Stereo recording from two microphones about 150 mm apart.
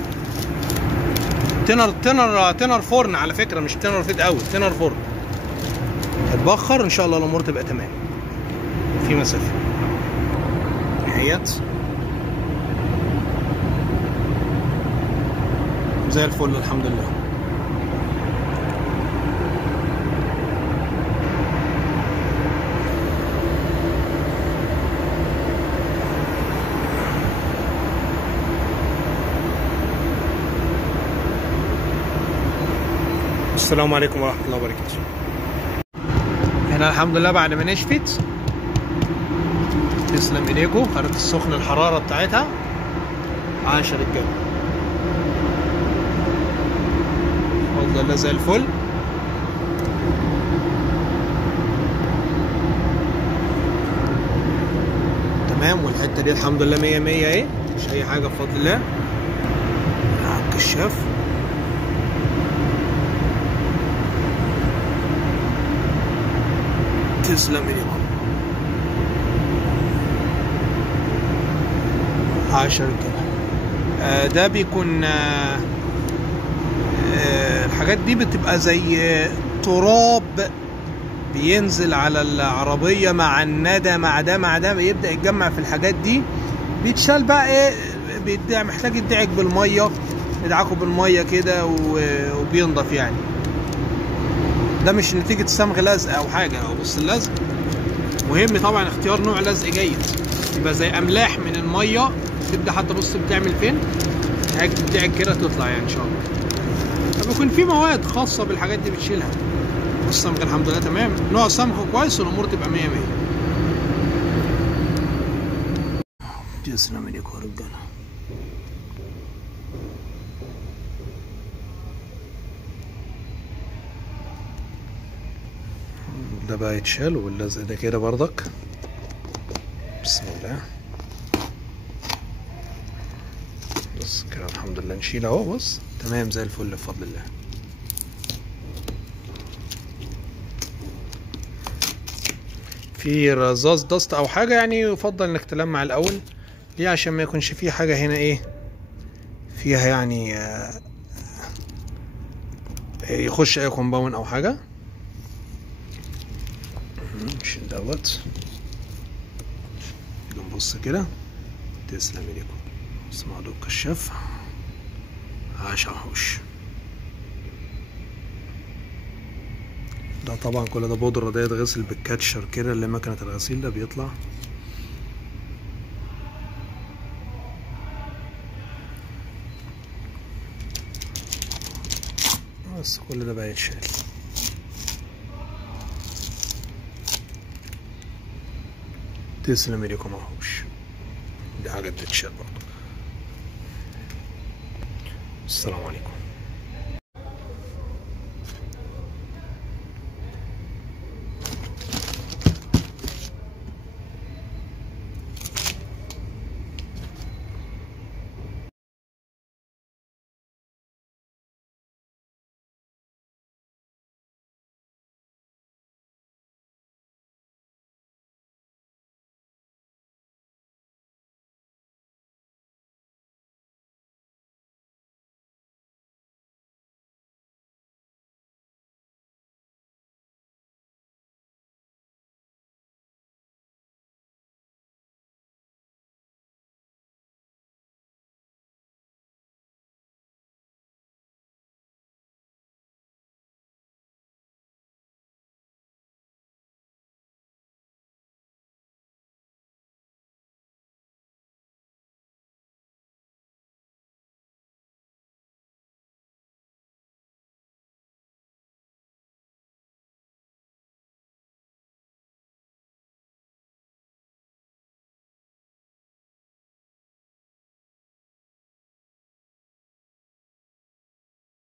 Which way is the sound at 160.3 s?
Centre (ahead or behind).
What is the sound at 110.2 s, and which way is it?
A man's voice, centre (ahead or behind).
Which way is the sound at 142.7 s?
10° right (ahead or behind).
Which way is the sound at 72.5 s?
5° right (ahead or behind).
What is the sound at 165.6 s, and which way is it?
A man's voice, 5° left (ahead or behind).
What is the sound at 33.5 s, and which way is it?
Speech, 15° right (ahead or behind).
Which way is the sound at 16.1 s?
30° right (ahead or behind).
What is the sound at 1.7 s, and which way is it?
Speech, 5° right (ahead or behind).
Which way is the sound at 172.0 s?
5° left (ahead or behind).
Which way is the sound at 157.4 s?
10° right (ahead or behind).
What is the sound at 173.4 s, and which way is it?
Speech, 10° right (ahead or behind).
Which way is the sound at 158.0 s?
5° right (ahead or behind).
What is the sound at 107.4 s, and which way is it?
Speech, 10° right (ahead or behind).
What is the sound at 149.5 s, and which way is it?
Speech, 15° left (ahead or behind).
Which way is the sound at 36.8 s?
5° right (ahead or behind).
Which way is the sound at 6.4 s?
15° left (ahead or behind).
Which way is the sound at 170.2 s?
Centre (ahead or behind).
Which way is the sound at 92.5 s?
5° right (ahead or behind).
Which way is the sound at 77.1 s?
20° right (ahead or behind).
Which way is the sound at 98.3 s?
10° right (ahead or behind).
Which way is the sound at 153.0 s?
10° left (ahead or behind).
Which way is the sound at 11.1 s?
25° right (ahead or behind).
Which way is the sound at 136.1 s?
5° right (ahead or behind).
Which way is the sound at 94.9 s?
20° right (ahead or behind).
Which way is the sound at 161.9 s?
Centre (ahead or behind).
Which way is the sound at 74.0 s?
10° right (ahead or behind).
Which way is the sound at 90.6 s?
20° right (ahead or behind).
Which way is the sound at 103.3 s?
5° right (ahead or behind).